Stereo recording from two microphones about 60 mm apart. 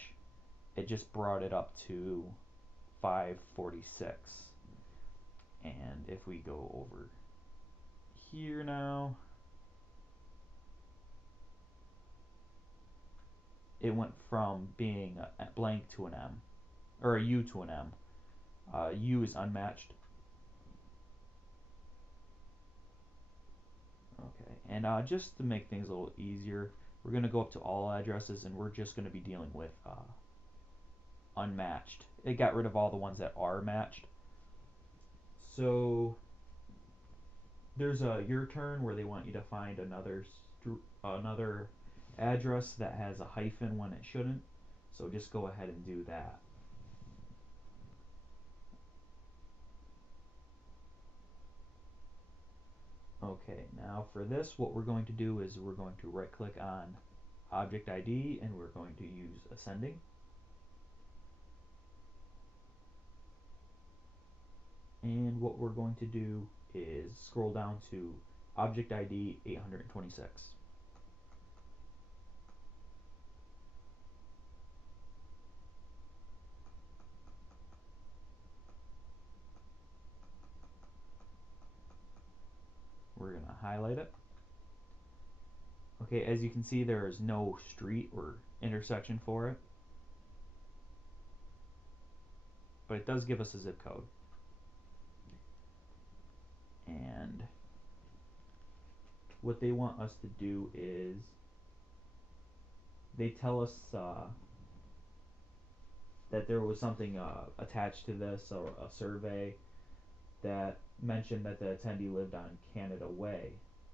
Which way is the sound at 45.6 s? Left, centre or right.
Centre.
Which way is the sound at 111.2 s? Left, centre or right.
Left.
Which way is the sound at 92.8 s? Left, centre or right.
Left.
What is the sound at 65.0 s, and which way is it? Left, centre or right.
Speech, centre.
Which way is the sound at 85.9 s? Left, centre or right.
Centre.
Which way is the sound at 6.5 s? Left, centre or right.
Centre.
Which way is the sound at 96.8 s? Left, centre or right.
Centre.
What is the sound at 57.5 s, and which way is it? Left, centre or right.
Speech, left.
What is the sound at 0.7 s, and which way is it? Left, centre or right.
Speech, left.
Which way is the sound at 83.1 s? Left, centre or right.
Centre.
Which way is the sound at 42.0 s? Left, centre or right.
Left.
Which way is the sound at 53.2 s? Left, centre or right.
Centre.